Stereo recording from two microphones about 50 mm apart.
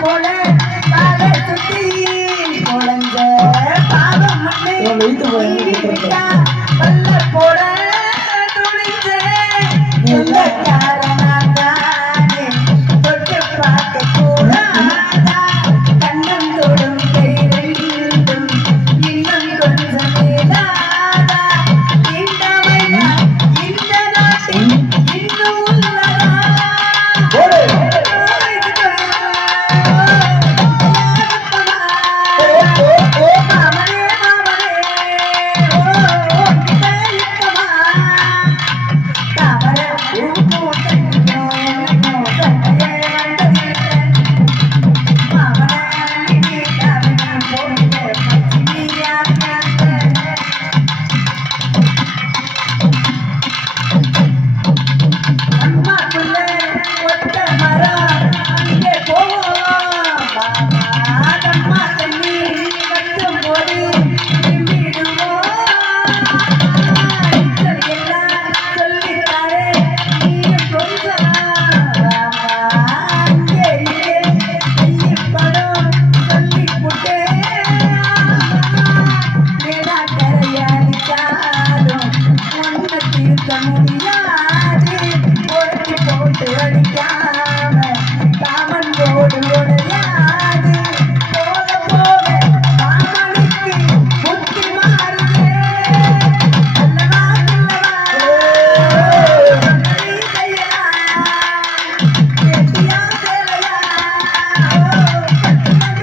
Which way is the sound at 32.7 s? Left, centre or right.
Left.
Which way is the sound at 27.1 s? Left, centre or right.
Centre.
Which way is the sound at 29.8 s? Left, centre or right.
Left.